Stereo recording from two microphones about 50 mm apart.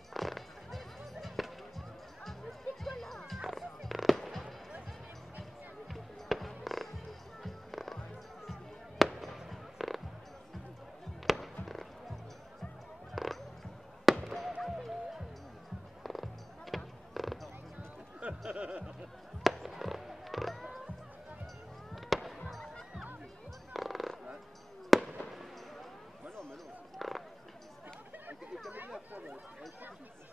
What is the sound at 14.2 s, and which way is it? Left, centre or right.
Fireworks, centre.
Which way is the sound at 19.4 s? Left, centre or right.
Centre.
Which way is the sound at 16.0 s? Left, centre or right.
Centre.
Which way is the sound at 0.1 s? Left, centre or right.
Centre.